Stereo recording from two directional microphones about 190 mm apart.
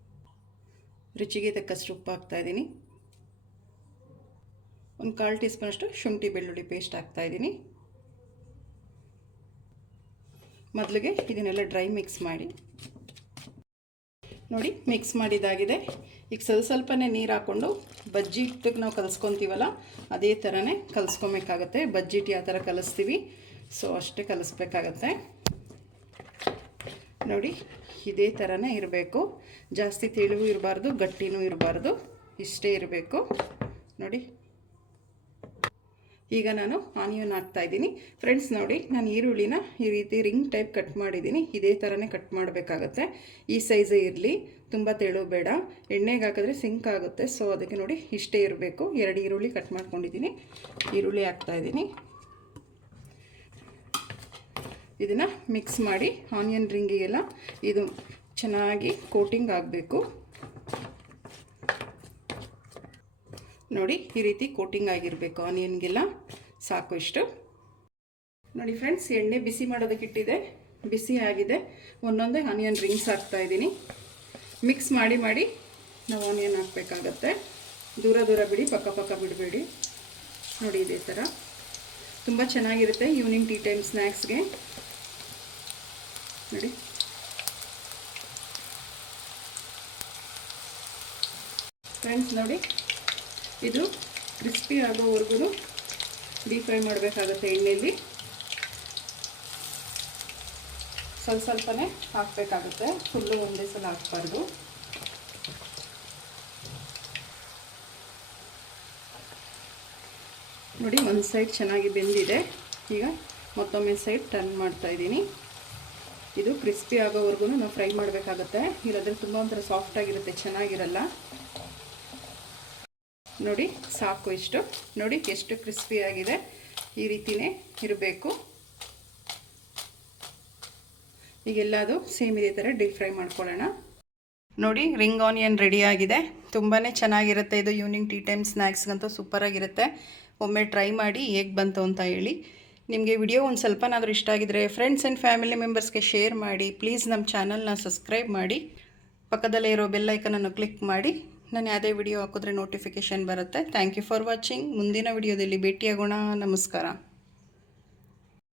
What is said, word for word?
ರುಚಿಗೆ ತಕ್ಕಷ್ಟು ಉಪ್ಪು ಹಾಕ್ತಾಯಿದ್ದೀನಿ. ಒಂದು ಕಾಲು ಟೀ ಸ್ಪೂನಷ್ಟು ಶುಂಠಿ ಬೆಳ್ಳುಳ್ಳಿ ಪೇಸ್ಟ್ ಹಾಕ್ತಾಯಿದ್ದೀನಿ. ಮೊದಲಿಗೆ ಇದನ್ನೆಲ್ಲ ಡ್ರೈ ಮಿಕ್ಸ್ ಮಾಡಿ ನೋಡಿ, ಮಿಕ್ಸ್ ಮಾಡಿದ್ದಾಗಿದೆ. ಈಗ ಸ್ವಲ್ಪ ಸ್ವಲ್ಪನೇ ನೀರು ಹಾಕ್ಕೊಂಡು ಬಜ್ಜಿ ಹಿಟ್ಟಿಗೆ ನಾವು ಕಲಿಸ್ಕೊತೀವಲ್ಲ ಅದೇ ಥರನೇ ಕಲಿಸ್ಕೊಬೇಕಾಗತ್ತೆ. ಬಜ್ಜಿ ಹಿಟ್ಟು ಯಾವ ಥರ ಕಲಿಸ್ತೀವಿ ಸೊ ಅಷ್ಟೇ ಕಲಿಸ್ಬೇಕಾಗತ್ತೆ. ನೋಡಿ ಇದೇ ಥರನೇ ಇರಬೇಕು. ಜಾಸ್ತಿ ತೆಳುವೂ ಇರಬಾರ್ದು, ಗಟ್ಟಿನೂ ಇರಬಾರ್ದು, ಇಷ್ಟೇ ಇರಬೇಕು. ನೋಡಿ ಈಗ ನಾನು ಆನಿಯನ್ ಹಾಕ್ತಾಯಿದ್ದೀನಿ. ಫ್ರೆಂಡ್ಸ್ ನೋಡಿ, ನಾನು ಈರುಳ್ಳಿನ ಈ ರೀತಿ ರಿಂಗ್ ಟೈಪ್ ಕಟ್ ಮಾಡಿದ್ದೀನಿ. ಇದೇ ಥರನೇ ಕಟ್ ಮಾಡಬೇಕಾಗತ್ತೆ. ಈ ಸೈಜೇ ಇರಲಿ, ತುಂಬ ತೆಳು ಬೇಡ. ಎಣ್ಣೆಗೆ ಹಾಕಿದ್ರೆ ಸಿಂಕ್ ಆಗುತ್ತೆ. ಸೊ ಅದಕ್ಕೆ ನೋಡಿ ಇಷ್ಟೇ ಇರಬೇಕು. ಎರಡು ಈರುಳ್ಳಿ ಕಟ್ ಮಾಡ್ಕೊಂಡಿದ್ದೀನಿ. ಈರುಳ್ಳಿ ಹಾಕ್ತಾಯಿದ್ದೀನಿ. ಇದನ್ನು ಮಿಕ್ಸ್ ಮಾಡಿ ಆನಿಯನ್ ರಿಂಗಿಗೆಲ್ಲ ಇದು ಚೆನ್ನಾಗಿ ಕೋಟಿಂಗ್ ಆಗಬೇಕು. ನೋಡಿ ಈ ರೀತಿ ಕೋಟಿಂಗ್ ಆಗಿರಬೇಕು. ಆನಿಯನ್ಗೆಲ್ಲ ಸಾಕು ಇಷ್ಟು. ನೋಡಿ ಫ್ರೆಂಡ್ಸ್, ಎಣ್ಣೆ ಬಿಸಿ ಮಾಡೋದಕ್ಕೆ ಇಟ್ಟಿದೆ, ಬಿಸಿ ಆಗಿದೆ. ಒಂದೊಂದೇ ಆನಿಯನ್ ರಿಂಗ್ಸ್ ಹಾಕ್ತಾಯಿದ್ದೀನಿ. ಮಿಕ್ಸ್ ಮಾಡಿ ಮಾಡಿ ನಾವು ಆನಿಯನ್ ಹಾಕಬೇಕಾಗತ್ತೆ. ದೂರ ದೂರ ಬಿಡಿ, ಪಕ್ಕ ಪಕ್ಕ ಬಿಡಬೇಡಿ. ನೋಡಿ ಇದೇ ಥರ ತುಂಬ ಚೆನ್ನಾಗಿರುತ್ತೆ ಈವ್ನಿಂಗ್ ಟೀ ಟೈಮ್ ಸ್ನ್ಯಾಕ್ಸ್ಗೆ. ನೋಡಿ ಫ್ರೆಂಡ್ಸ್, ನೋಡಿ ಇದು ಕ್ರಿಸ್ಪಿ ಆಗೋವರೆಗೂ ಡೀಪ್ ಫ್ರೈ ಮಾಡಬೇಕಾಗುತ್ತೆ ಎಣ್ಣೆಯಲ್ಲಿ. ಸ್ವಲ್ಪ ಸ್ವಲ್ಪನೇ ಹಾಕಬೇಕಾಗುತ್ತೆ, ಫುಲ್ಲು ಒಂದೇ ಸಲ ಹಾಕಬಾರ್ದು. ನೋಡಿ ಒಂದು ಸೈಡ್ ಚೆನ್ನಾಗಿ ಬೆಂದಿದೆ. ಈಗ ಮತ್ತೊಮ್ಮೆ ಸೈಡ್ ಟರ್ನ್ ಮಾಡ್ತಾಯಿದ್ದೀನಿ. ಇದು ಕ್ರಿಸ್ಪಿ ಆಗೋವರೆಗೂ ನಾವು ಫ್ರೈ ಮಾಡಬೇಕಾಗುತ್ತೆ. ಇಲ್ಲಾಂದರೆ ತುಂಬ ಒಂಥರ ಸಾಫ್ಟಾಗಿರುತ್ತೆ, ಚೆನ್ನಾಗಿರಲ್ಲ. ನೋಡಿ ಸಾಕು ಇಷ್ಟು. ನೋಡಿ ಎಷ್ಟು ಕ್ರಿಸ್ಪಿಯಾಗಿದೆ. ಈ ರೀತಿಯೇ ಇರಬೇಕು. ಈಗೆಲ್ಲದು ಸೇಮ್ ಇದೇ ಥರ ಡೀಪ್ ಫ್ರೈ ಮಾಡ್ಕೊಳ್ಳೋಣ. ನೋಡಿ ರಿಂಗ್ ಆನಿಯನ್ ರೆಡಿಯಾಗಿದೆ. ತುಂಬಾ ಚೆನ್ನಾಗಿರುತ್ತೆ ಇದು. Evening tea time ಸ್ನ್ಯಾಕ್ಸ್ಗಂತೂ ಸೂಪರಾಗಿರುತ್ತೆ. ಒಮ್ಮೆ ಟ್ರೈ ಮಾಡಿ ಹೇಗೆ ಬಂತು ಅಂತ ಹೇಳಿ. ನಿಮಗೆ ವಿಡಿಯೋ ಒಂದು ಸ್ವಲ್ಪನಾದರೂ ಇಷ್ಟ ಆಗಿದರೆ ಫ್ರೆಂಡ್ಸ್ ಆ್ಯಂಡ್ ಫ್ಯಾಮಿಲಿ ಮೆಂಬರ್ಸ್ಗೆ ಶೇರ್ ಮಾಡಿ. ಪ್ಲೀಸ್ ನಮ್ಮ ಚಾನಲ್ನ ಸಬ್ಸ್ಕ್ರೈಬ್ ಮಾಡಿ. ಪಕ್ಕದಲ್ಲೇ ಇರೋ ಬೆಲ್ ಐಕನನ್ನು ಕ್ಲಿಕ್ ಮಾಡಿ. ನಾನು ಯಾವುದೇ ವಿಡಿಯೋ ಹಾಕಿದ್ರೆ ನೋಟಿಫಿಕೇಷನ್ ಬರುತ್ತೆ. Thank you for watching. ಮುಂದಿನ ವಿಡಿಯೋದಲ್ಲಿ ಭೇಟಿಯಾಗೋಣ. ನಮಸ್ಕಾರ.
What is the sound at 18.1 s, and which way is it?
Speech, 30° right (ahead or behind).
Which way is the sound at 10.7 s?
45° right (ahead or behind).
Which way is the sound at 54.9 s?
50° right (ahead or behind).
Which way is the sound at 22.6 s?
45° right (ahead or behind).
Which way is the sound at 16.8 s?
25° right (ahead or behind).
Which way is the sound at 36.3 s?
50° right (ahead or behind).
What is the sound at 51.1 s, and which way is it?
Dishes, 30° right (ahead or behind).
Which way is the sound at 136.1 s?
Centre (ahead or behind).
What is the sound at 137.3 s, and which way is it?
Speech, 20° right (ahead or behind).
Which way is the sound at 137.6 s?
10° left (ahead or behind).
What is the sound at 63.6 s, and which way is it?
Speech, 50° right (ahead or behind).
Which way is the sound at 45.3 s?
55° right (ahead or behind).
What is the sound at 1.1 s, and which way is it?
Speech, 50° right (ahead or behind).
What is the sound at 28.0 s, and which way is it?
Speech, 50° right (ahead or behind).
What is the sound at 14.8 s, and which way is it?
Speech, 45° right (ahead or behind).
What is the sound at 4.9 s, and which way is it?
Speech, 45° right (ahead or behind).